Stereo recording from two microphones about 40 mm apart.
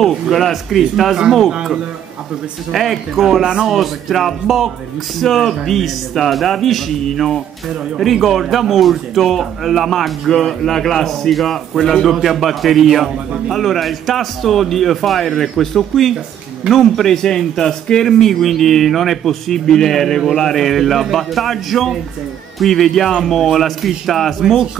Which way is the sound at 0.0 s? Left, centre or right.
Centre.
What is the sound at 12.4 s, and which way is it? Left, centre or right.
A man's voice, centre.